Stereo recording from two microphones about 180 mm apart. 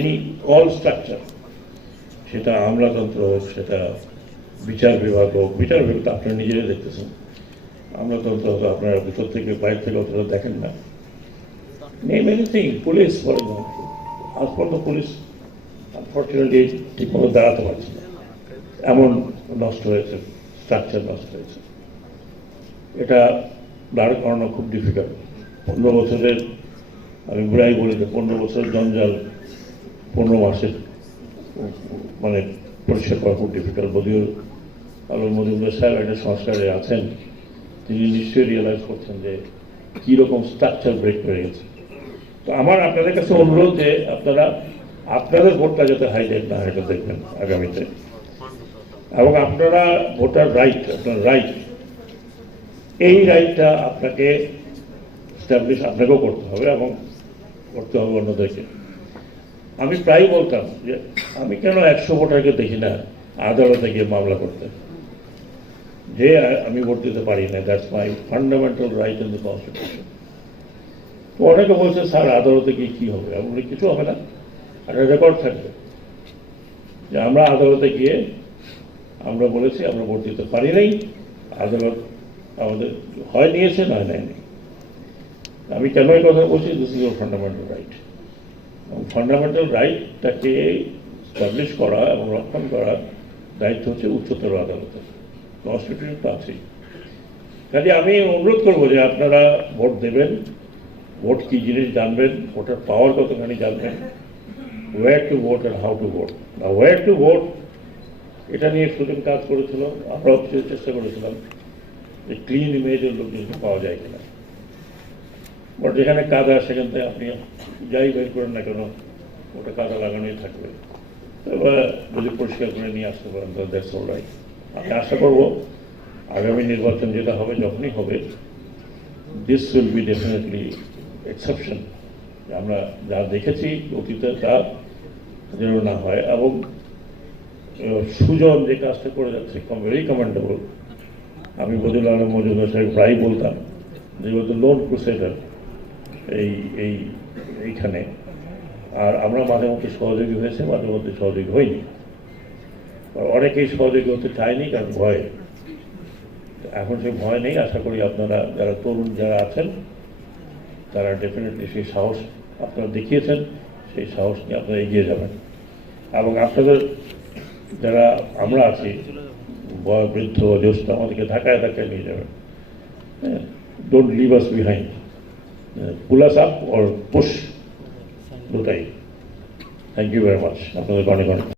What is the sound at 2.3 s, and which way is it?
A man's voice, 65° right (ahead or behind).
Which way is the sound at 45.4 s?
55° right (ahead or behind).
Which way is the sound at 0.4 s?
60° right (ahead or behind).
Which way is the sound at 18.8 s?
60° right (ahead or behind).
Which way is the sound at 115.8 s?
50° right (ahead or behind).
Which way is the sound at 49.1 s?
55° right (ahead or behind).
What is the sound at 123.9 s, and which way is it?
Speech, 35° right (ahead or behind).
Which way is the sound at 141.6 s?
60° right (ahead or behind).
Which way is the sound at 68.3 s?
50° right (ahead or behind).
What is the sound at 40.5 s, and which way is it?
Speech, 55° right (ahead or behind).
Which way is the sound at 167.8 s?
55° right (ahead or behind).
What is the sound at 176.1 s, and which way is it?
A man's voice, 55° right (ahead or behind).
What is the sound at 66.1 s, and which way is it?
A man's voice, 55° right (ahead or behind).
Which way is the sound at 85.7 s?
50° right (ahead or behind).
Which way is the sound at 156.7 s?
60° right (ahead or behind).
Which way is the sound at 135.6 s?
50° right (ahead or behind).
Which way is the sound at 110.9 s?
55° right (ahead or behind).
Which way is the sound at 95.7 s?
55° right (ahead or behind).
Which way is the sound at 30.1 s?
55° right (ahead or behind).